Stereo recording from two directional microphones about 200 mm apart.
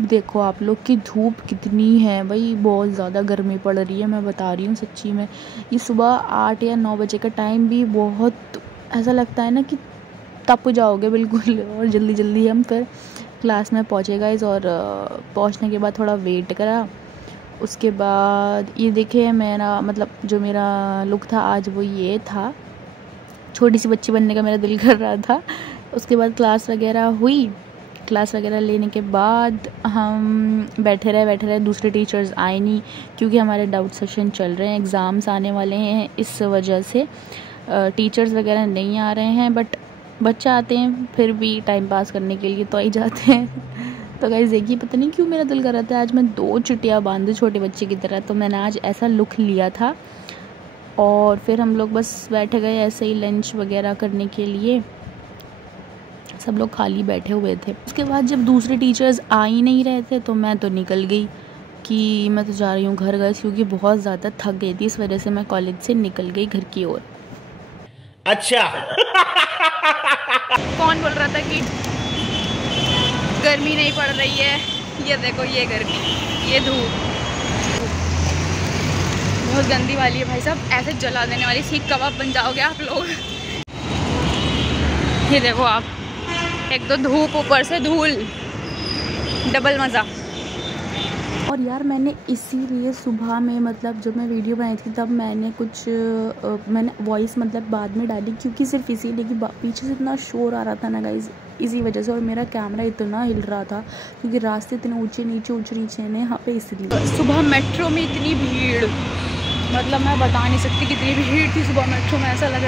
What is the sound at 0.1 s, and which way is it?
Speech, 20° right (ahead or behind).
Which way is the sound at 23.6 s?
25° right (ahead or behind).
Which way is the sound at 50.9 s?
25° right (ahead or behind).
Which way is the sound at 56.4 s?
25° right (ahead or behind).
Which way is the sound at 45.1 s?
20° right (ahead or behind).